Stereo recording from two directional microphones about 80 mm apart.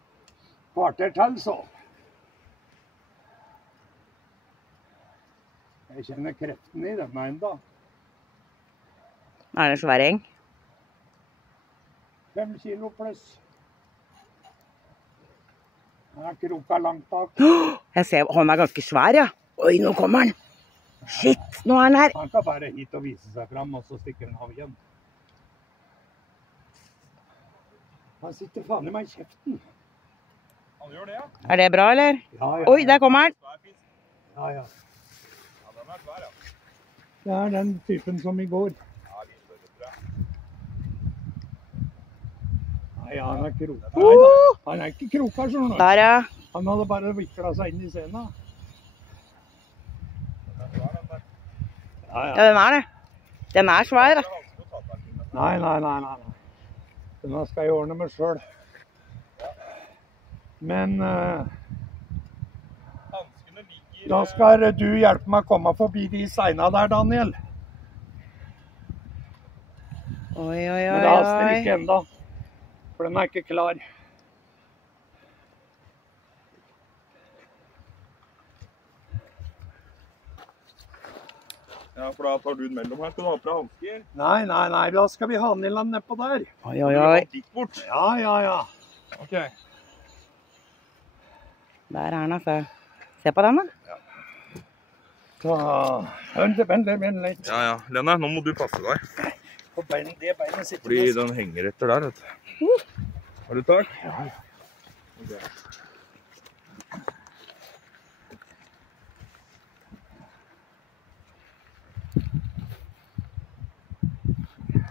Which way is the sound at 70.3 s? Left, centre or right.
Centre.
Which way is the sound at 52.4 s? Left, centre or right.
Centre.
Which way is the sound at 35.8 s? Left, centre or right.
Right.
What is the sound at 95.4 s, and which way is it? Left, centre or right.
Speech, centre.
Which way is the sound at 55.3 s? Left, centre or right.
Right.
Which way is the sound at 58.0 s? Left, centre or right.
Right.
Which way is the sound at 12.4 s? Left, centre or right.
Centre.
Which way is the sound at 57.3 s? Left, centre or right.
Centre.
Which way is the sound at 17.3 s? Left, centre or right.
Right.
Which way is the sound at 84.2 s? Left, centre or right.
Left.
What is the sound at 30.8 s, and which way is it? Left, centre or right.
Speech, right.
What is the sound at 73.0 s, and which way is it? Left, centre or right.
Speech, centre.